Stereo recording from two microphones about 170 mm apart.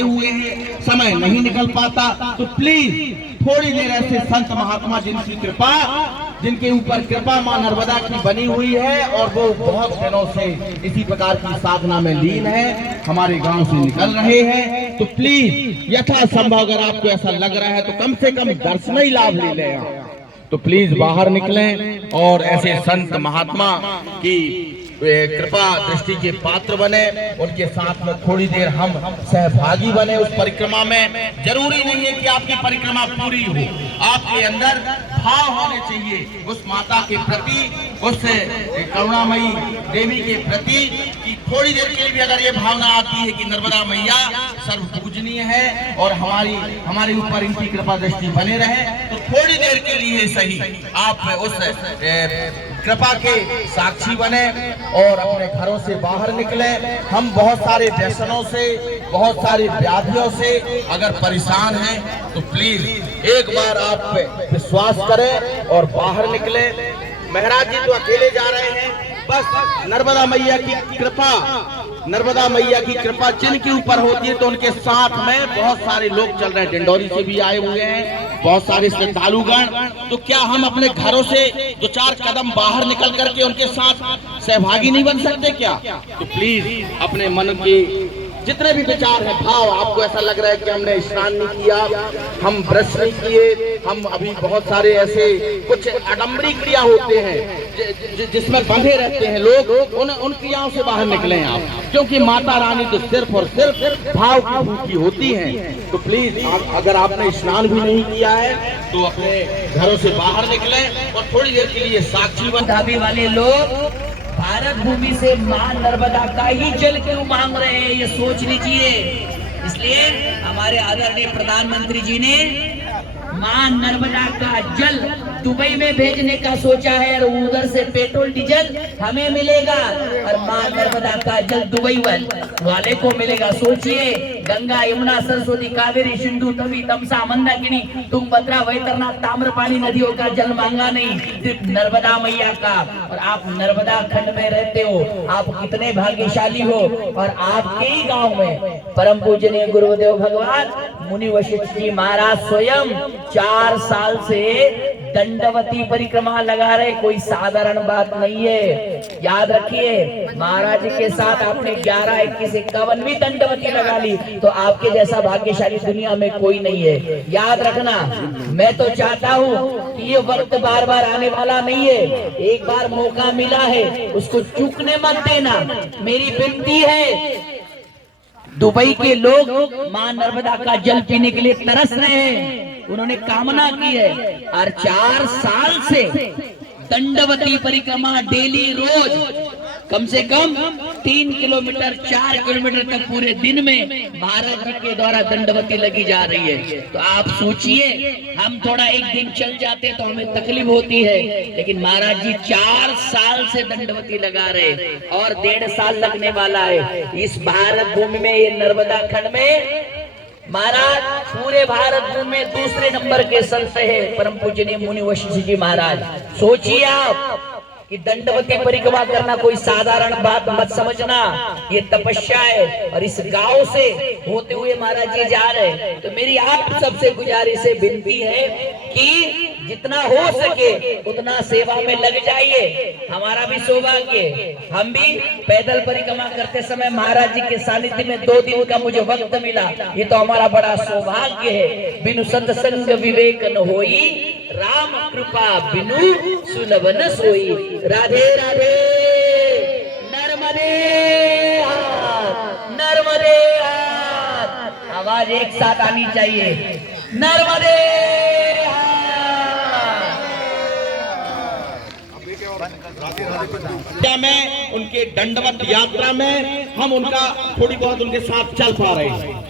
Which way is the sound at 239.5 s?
25° right (ahead or behind).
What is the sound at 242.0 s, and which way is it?
A man's voice, 20° right (ahead or behind).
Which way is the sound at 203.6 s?
25° right (ahead or behind).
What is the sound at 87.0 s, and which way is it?
A man's voice, 35° left (ahead or behind).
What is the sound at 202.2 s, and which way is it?
A man's voice, 45° right (ahead or behind).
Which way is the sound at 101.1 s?
30° left (ahead or behind).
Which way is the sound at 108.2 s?
30° left (ahead or behind).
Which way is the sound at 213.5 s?
15° left (ahead or behind).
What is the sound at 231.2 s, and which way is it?
A man's voice, 30° right (ahead or behind).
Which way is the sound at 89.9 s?
30° left (ahead or behind).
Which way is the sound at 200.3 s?
50° right (ahead or behind).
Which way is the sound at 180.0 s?
20° right (ahead or behind).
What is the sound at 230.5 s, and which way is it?
A man's voice, 15° right (ahead or behind).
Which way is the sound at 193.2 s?
25° right (ahead or behind).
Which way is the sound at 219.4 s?
15° right (ahead or behind).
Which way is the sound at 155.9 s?
5° left (ahead or behind).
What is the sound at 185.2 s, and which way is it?
Speech, 70° right (ahead or behind).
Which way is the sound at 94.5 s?
25° left (ahead or behind).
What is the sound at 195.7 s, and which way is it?
Speech, 25° right (ahead or behind).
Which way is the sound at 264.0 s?
45° right (ahead or behind).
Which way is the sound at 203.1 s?
90° right.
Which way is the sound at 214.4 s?
15° right (ahead or behind).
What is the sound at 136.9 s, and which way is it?
Speech, 15° left (ahead or behind).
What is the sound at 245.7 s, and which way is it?
A man's voice, 25° right (ahead or behind).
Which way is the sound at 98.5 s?
25° right (ahead or behind).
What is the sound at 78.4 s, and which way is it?
A man's voice, 55° left (ahead or behind).